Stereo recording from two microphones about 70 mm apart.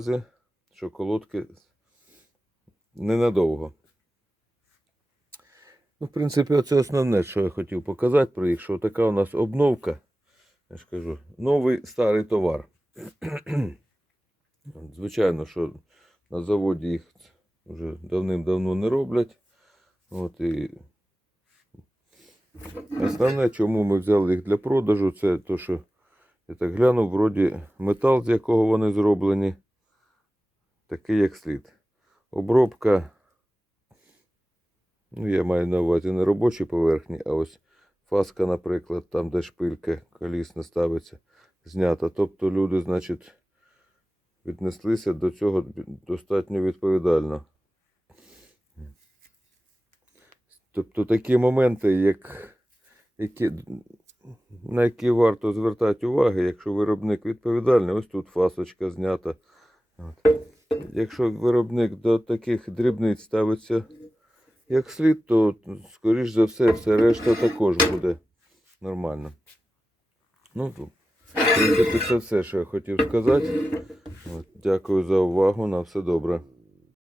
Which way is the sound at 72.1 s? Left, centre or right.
Centre.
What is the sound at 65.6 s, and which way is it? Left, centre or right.
Speech, centre.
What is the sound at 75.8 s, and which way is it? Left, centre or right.
Speech, centre.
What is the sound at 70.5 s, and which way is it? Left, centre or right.
Speech, centre.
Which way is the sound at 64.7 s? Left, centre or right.
Centre.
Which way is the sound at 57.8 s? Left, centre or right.
Centre.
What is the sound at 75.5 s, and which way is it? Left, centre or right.
Speech, centre.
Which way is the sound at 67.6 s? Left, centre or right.
Centre.